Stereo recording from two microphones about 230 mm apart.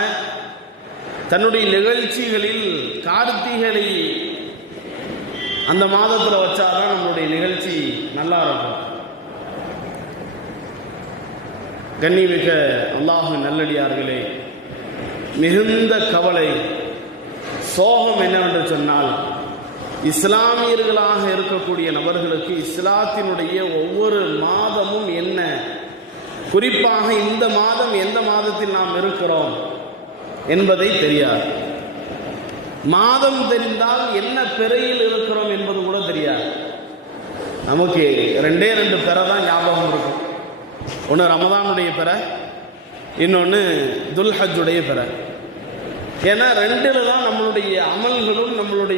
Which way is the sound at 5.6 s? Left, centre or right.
Right.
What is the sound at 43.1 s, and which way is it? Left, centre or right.
A man's voice, right.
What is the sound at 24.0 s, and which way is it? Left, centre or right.
A man's voice, right.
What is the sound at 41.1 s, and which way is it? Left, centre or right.
A man's voice, right.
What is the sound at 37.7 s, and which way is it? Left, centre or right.
A man's voice, right.